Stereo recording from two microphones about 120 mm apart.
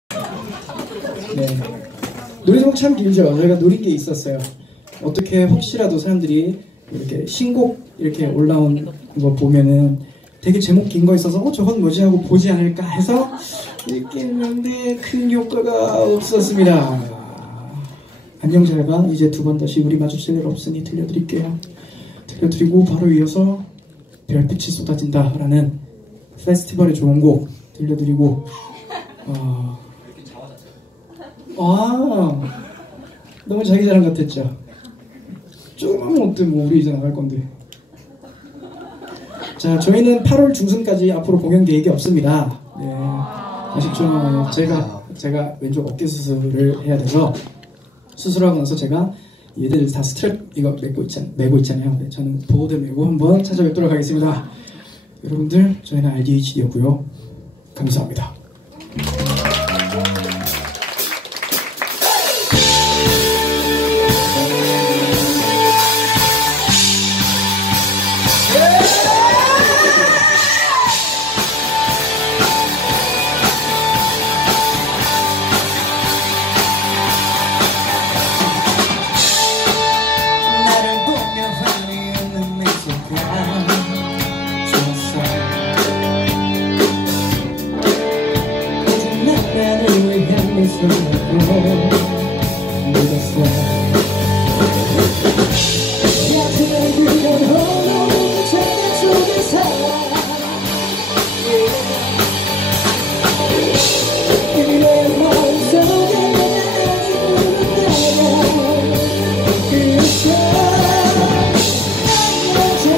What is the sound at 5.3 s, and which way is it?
Speech, 60° left (ahead or behind).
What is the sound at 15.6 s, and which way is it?
Speech, 55° left (ahead or behind).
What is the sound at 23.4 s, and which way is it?
Speech, 60° left (ahead or behind).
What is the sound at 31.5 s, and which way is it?
Speech, 45° left (ahead or behind).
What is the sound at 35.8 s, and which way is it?
Speech, 55° left (ahead or behind).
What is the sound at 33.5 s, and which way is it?
Speech, 45° left (ahead or behind).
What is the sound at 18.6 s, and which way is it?
Speech, 55° left (ahead or behind).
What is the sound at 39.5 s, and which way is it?
Speech, 55° left (ahead or behind).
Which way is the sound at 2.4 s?
60° left (ahead or behind).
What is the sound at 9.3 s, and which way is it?
Speech, 55° left (ahead or behind).